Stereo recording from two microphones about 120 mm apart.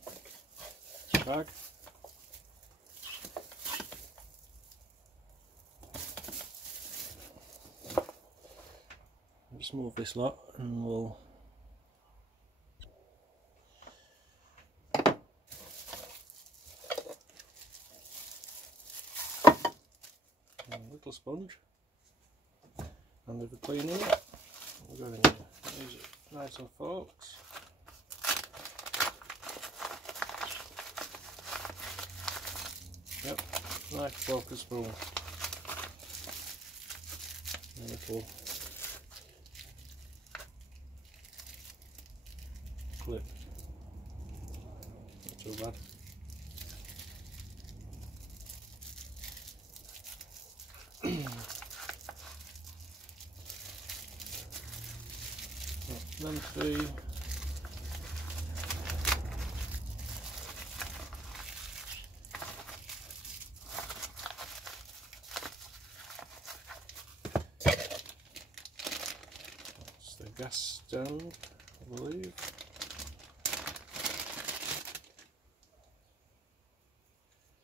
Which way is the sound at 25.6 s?
Centre (ahead or behind).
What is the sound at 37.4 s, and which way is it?
Tearing, centre (ahead or behind).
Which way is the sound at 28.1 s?
Centre (ahead or behind).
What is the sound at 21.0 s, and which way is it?
Speech, 30° right (ahead or behind).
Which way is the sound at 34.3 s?
Centre (ahead or behind).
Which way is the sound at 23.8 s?
5° left (ahead or behind).